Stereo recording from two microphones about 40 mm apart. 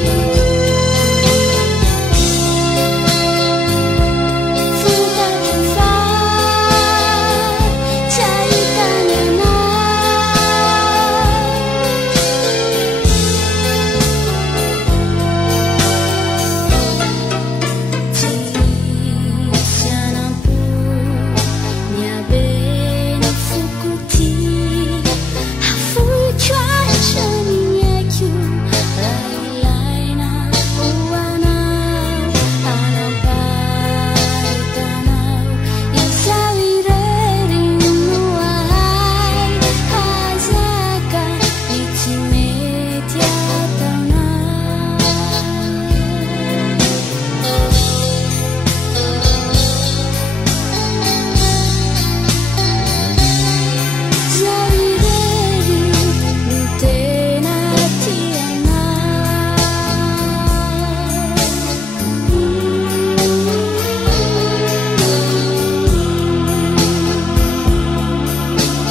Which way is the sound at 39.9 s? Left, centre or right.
Left.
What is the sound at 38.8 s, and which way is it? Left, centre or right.
Music, centre.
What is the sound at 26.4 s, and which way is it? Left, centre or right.
Music, centre.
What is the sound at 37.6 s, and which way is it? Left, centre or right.
Music, left.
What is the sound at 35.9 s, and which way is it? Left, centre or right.
Music, left.